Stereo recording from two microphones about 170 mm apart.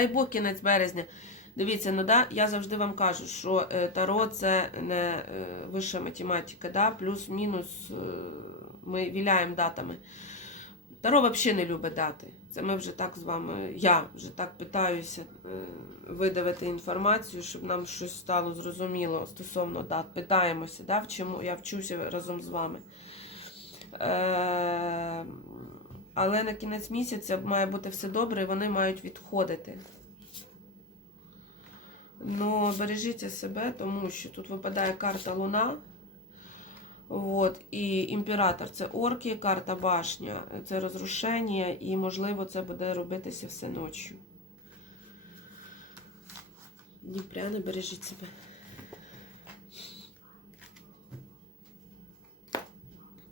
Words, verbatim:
Дай Бог, кінець березня. Дивіться, ну да, я завжди вам кажу, що Таро це не вища математика, да, плюс-мінус ми віляємо датами. Таро взагалі не любить дати. Це ми вже так з вами, я вже так питаюся видавити інформацію, щоб нам щось стало зрозуміло стосовно дат. Питаємося, да, вчимо, я вчуся разом з вами. Е, але на кінець місяця має бути все добре, і вони мають відходити. Ну, бережіть себе, тому що тут випадає карта Луна. От, і імператор – це орки, карта башня – це розрушення, і, можливо, це буде робитися все ночі. Дніпряни, бережіть себе.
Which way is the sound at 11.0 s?
45° left (ahead or behind).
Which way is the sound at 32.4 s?
50° left (ahead or behind).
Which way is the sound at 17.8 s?
40° left (ahead or behind).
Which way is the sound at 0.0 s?
55° left (ahead or behind).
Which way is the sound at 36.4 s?
50° left (ahead or behind).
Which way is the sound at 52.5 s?
25° left (ahead or behind).